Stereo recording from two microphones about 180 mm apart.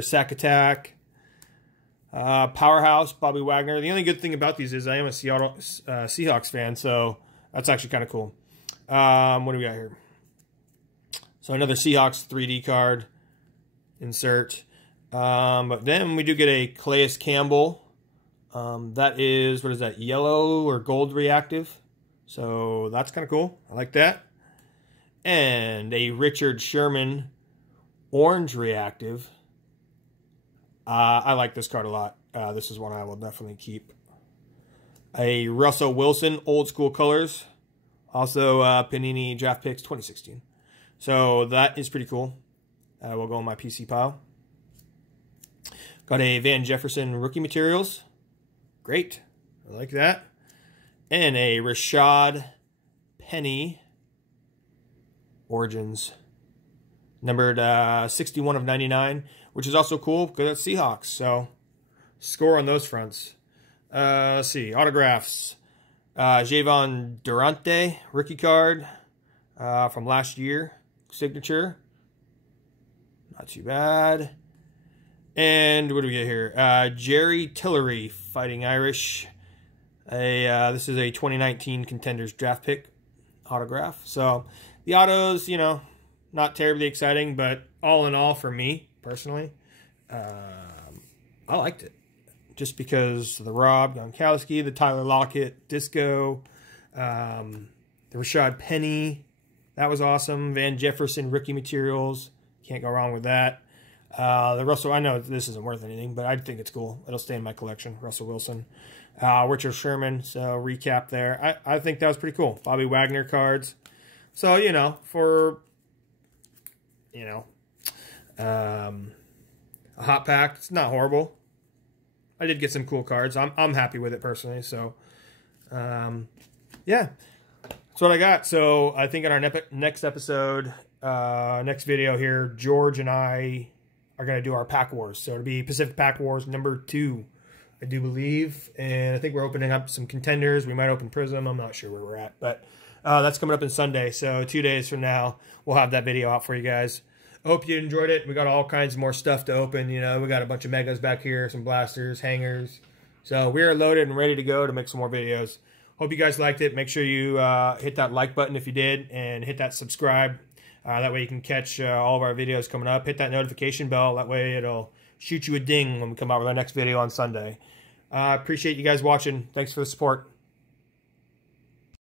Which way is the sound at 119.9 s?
70° left (ahead or behind).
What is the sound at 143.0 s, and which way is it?
Speech, 25° left (ahead or behind).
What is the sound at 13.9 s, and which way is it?
Speech, 55° left (ahead or behind).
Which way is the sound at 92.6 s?
45° left (ahead or behind).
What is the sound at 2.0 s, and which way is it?
Speech, 45° left (ahead or behind).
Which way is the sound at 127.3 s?
35° left (ahead or behind).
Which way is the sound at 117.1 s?
60° left (ahead or behind).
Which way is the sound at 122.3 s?
60° left (ahead or behind).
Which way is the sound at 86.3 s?
40° left (ahead or behind).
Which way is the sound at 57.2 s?
40° left (ahead or behind).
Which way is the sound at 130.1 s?
20° left (ahead or behind).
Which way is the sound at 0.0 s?
45° left (ahead or behind).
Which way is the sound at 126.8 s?
55° left (ahead or behind).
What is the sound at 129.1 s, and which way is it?
Speech, 50° left (ahead or behind).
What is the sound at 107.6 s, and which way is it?
Speech, 45° left (ahead or behind).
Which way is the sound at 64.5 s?
55° left (ahead or behind).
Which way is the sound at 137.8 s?
60° left (ahead or behind).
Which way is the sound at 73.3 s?
40° left (ahead or behind).